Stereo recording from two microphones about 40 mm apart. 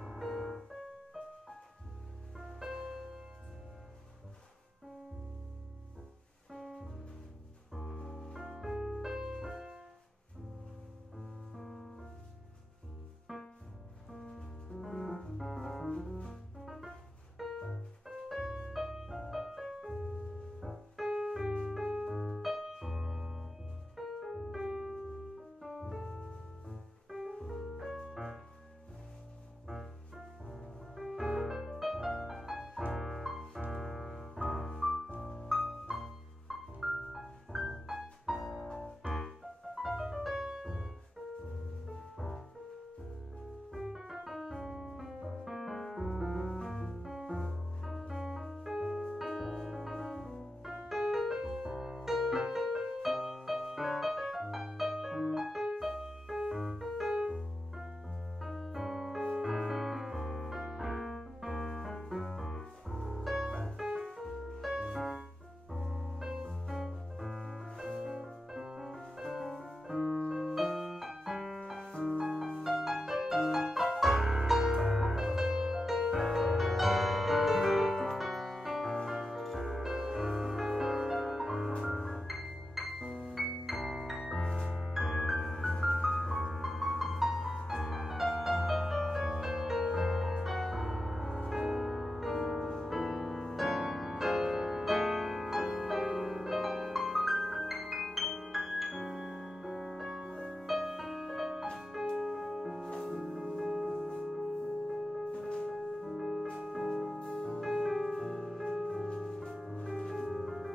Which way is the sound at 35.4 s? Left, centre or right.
Centre.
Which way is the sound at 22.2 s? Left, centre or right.
Centre.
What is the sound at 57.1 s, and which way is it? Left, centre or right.
Piano, right.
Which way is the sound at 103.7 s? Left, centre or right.
Centre.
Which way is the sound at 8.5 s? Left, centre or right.
Centre.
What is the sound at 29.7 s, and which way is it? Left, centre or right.
Music, centre.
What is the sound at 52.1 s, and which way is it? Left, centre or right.
Music, centre.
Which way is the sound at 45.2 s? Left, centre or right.
Centre.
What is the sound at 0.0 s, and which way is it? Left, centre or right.
Music, centre.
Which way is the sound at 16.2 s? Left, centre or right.
Centre.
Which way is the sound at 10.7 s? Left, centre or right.
Centre.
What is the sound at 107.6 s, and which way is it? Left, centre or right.
Music, centre.